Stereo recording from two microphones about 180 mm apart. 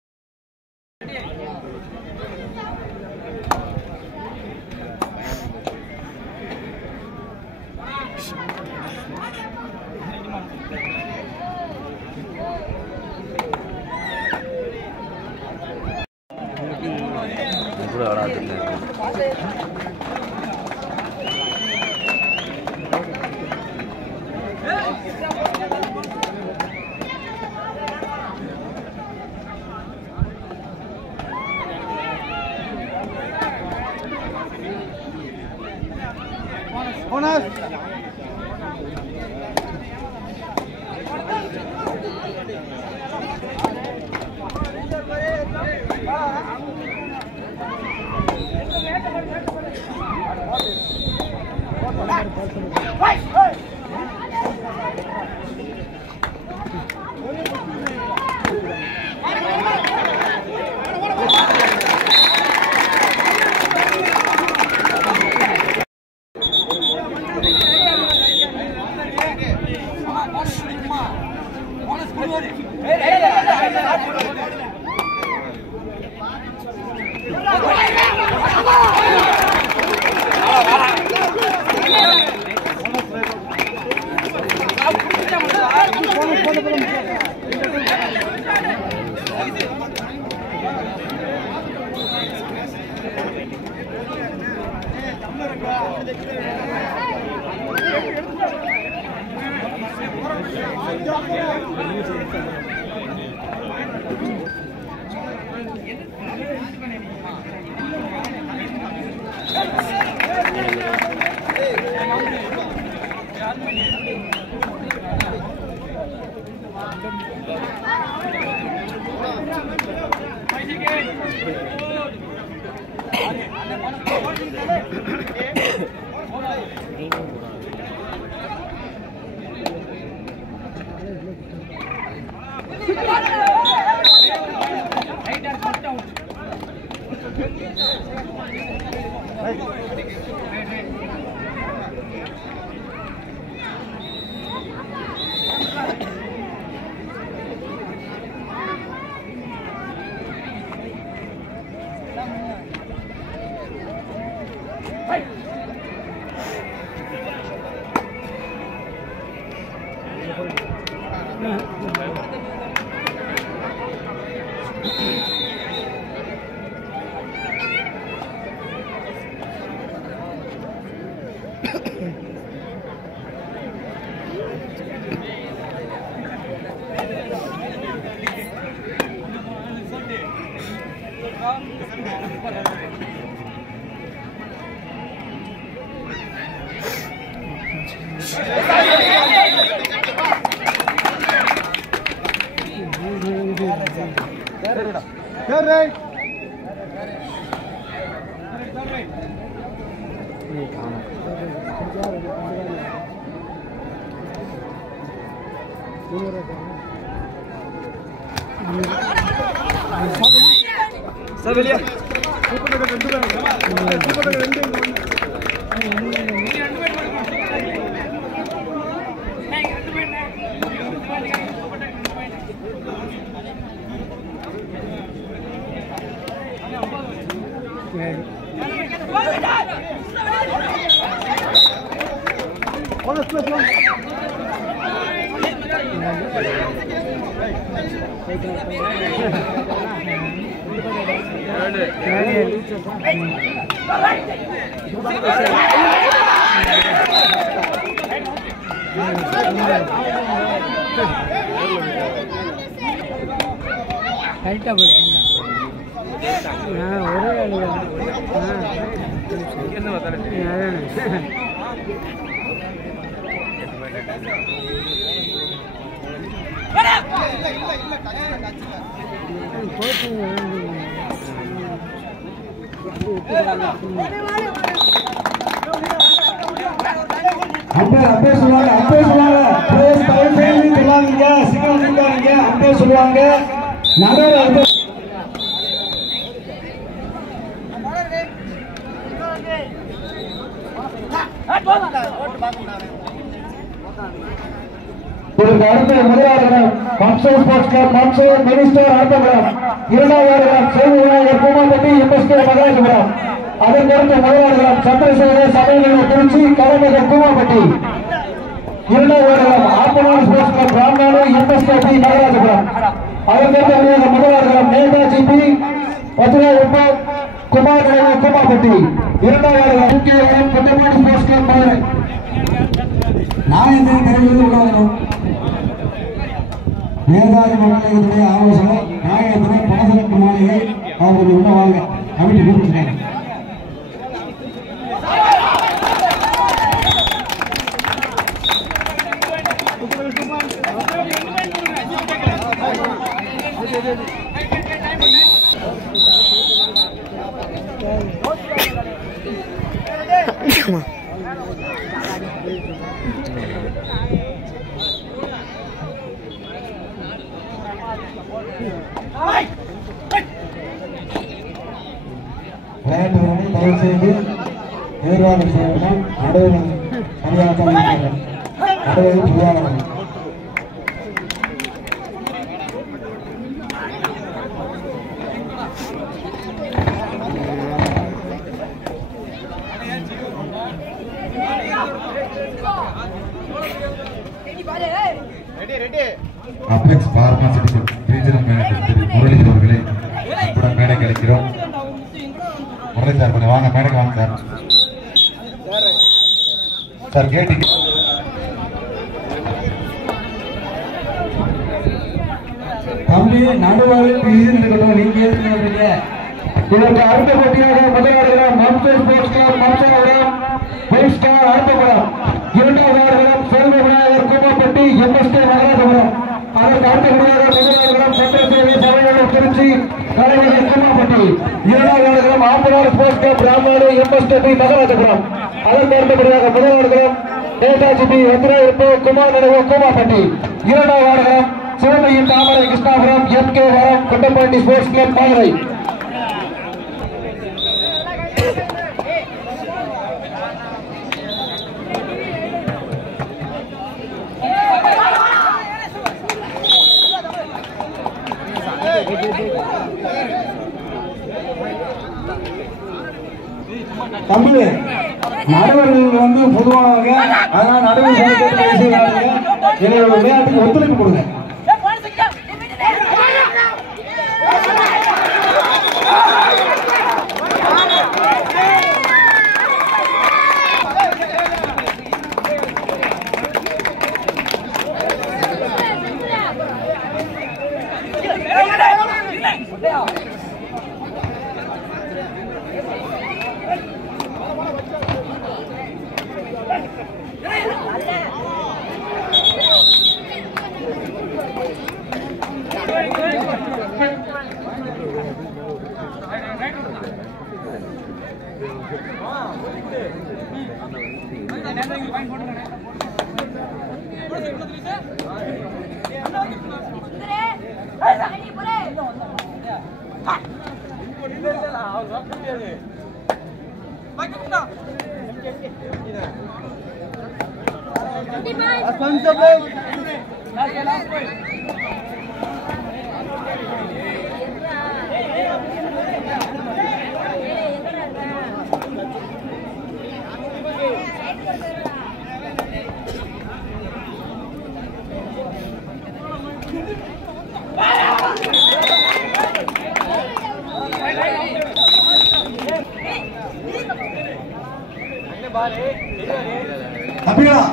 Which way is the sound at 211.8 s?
75° right (ahead or behind).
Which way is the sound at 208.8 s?
60° right (ahead or behind).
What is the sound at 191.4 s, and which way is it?
Music, 65° right (ahead or behind).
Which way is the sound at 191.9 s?
55° right (ahead or behind).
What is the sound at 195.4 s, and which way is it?
A man's voice, 20° right (ahead or behind).